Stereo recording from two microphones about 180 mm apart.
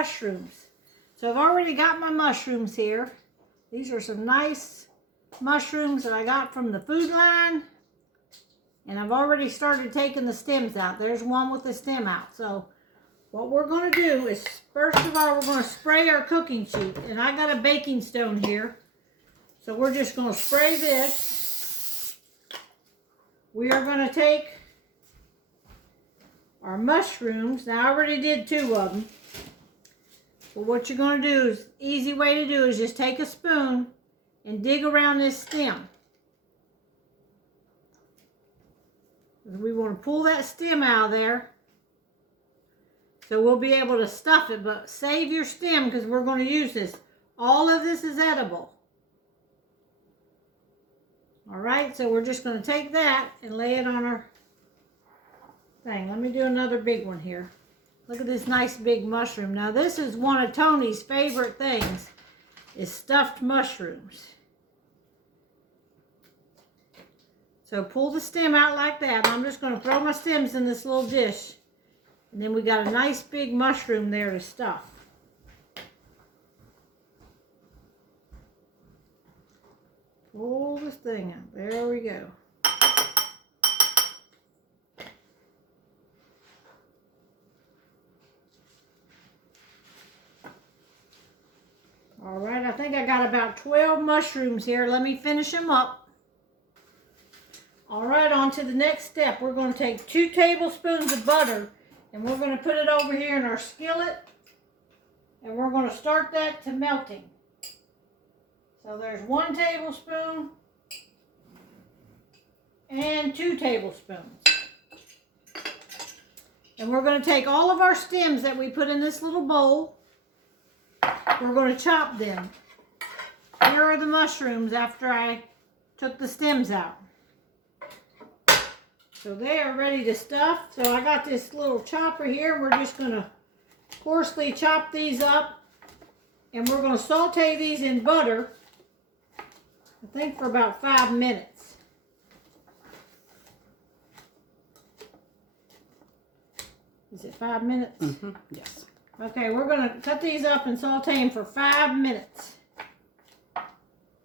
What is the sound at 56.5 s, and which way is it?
A woman's voice, 20° left (ahead or behind).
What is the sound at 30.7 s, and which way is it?
Speech, 15° left (ahead or behind).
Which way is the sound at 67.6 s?
20° left (ahead or behind).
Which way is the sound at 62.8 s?
20° left (ahead or behind).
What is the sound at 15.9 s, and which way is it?
Speech, 20° left (ahead or behind).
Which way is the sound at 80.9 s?
15° left (ahead or behind).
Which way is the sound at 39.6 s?
20° left (ahead or behind).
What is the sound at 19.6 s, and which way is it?
Speech, 15° left (ahead or behind).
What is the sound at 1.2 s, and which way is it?
Speech, 20° left (ahead or behind).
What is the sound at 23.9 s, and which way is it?
Speech, 15° left (ahead or behind).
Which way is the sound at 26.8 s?
15° left (ahead or behind).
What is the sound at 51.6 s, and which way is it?
A woman's voice, 20° left (ahead or behind).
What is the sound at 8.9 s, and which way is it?
Speech, 20° left (ahead or behind).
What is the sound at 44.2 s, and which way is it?
A woman's voice, 20° left (ahead or behind).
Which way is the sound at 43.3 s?
20° left (ahead or behind).